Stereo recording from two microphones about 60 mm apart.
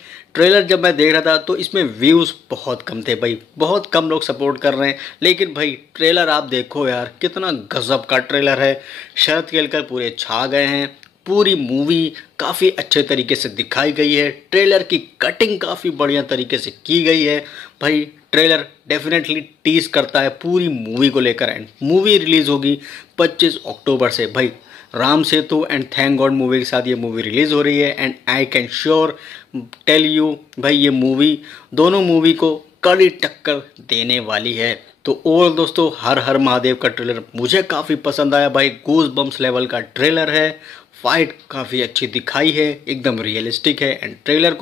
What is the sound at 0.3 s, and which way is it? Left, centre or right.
Speech, right.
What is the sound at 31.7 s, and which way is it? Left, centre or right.
Speech, right.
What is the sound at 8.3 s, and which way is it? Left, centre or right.
Speech, right.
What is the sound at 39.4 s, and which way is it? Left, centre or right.
Speech, right.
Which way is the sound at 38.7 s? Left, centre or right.
Right.